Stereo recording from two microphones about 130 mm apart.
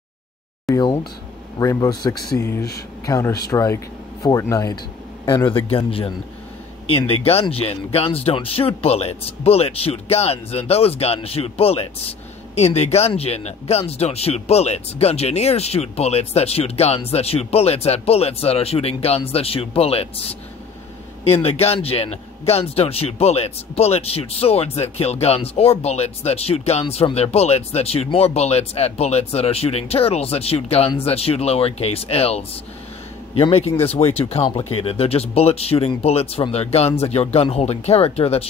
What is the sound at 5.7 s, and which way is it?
Speech, 45° left (ahead or behind).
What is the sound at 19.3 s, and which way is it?
Speech, 50° left (ahead or behind).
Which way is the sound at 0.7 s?
35° left (ahead or behind).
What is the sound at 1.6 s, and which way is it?
Speech, 25° left (ahead or behind).